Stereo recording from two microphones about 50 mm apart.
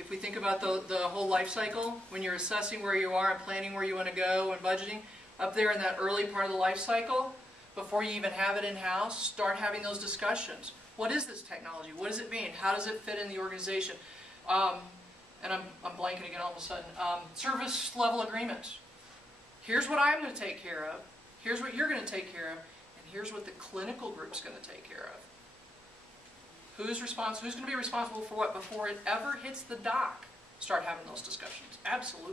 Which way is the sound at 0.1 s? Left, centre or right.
Centre.